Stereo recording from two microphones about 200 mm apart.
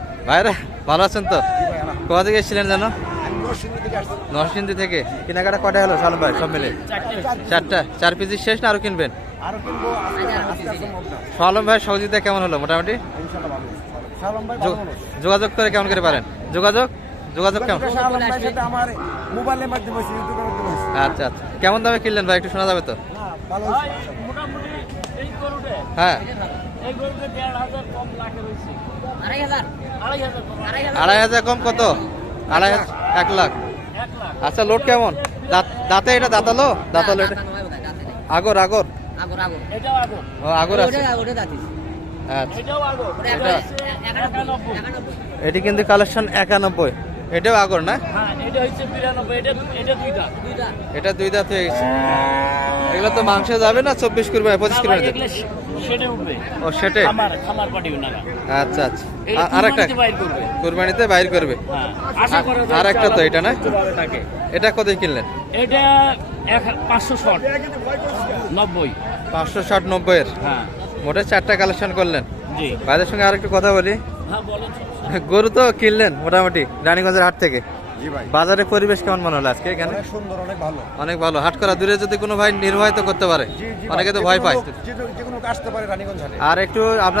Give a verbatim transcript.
ভাইরা ভালো আছেন তো? কোথা থেকে এসেছিলেন জানো? নরসিংদী থেকে। কেনাকাটা কটা হলো সালম ভাই সব মিলে? চারটা। চার পিস শেষ না আরো কিনবেন? সালম ভাই সহযোগিতা কেমন হলো মোটামুটি? যোগাযোগ করে কেমন করে পারেন? যোগাযোগ যোগাযোগ কেমন? আচ্ছা আচ্ছা। কেমন দামে কিনলেন ভাই একটু শোনা যাবে তো? হ্যাঁ আড়াই হাজার কম কত? আড়াই হাজার এক লাখ। আচ্ছা লোড কেমন? দাঁতে এটা দাঁতালো? দাঁতালো এটা আগর আগর ও আগর আছে। এটি কিন্তু কালেকশন একানব্বই। এটাও আগর না? এটা দুই দাঁত হয়ে গেছে। এগুলো তো মাংস যাবে না চব্বিশ করবে পঁচিশ করবে? ও সেটে। আচ্ছা আচ্ছা। আর একটা কুরবানিতে বাইর করবে। আর একটা তো এটা না? এটা কত কিনলেন? এটা পাঁচশো ষাট নব্বই। পাঁচশো ষাট নব্বই এর মোটে চারটা কালেকশন করলেন। ভাইদের সঙ্গে আর একটু কথা বলি। গরু তো কিনলেন মোটামুটি রানীগঞ্জের হাট থেকে। বাজারে পরিবেশ কেমন মনে হলো আজকে? এখানে সুন্দর, অনেক ভালো। অনেক ভালো। হাট করা দূরে যদি কোনো ভাই নির্বাহিত করতে পারে, অনেকে তো ভয় পায়। আর একটু আপনার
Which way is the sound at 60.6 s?
Centre (ahead or behind).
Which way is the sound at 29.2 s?
50° right (ahead or behind).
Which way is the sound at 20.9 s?
Centre (ahead or behind).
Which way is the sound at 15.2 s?
5° left (ahead or behind).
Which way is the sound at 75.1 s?
5° left (ahead or behind).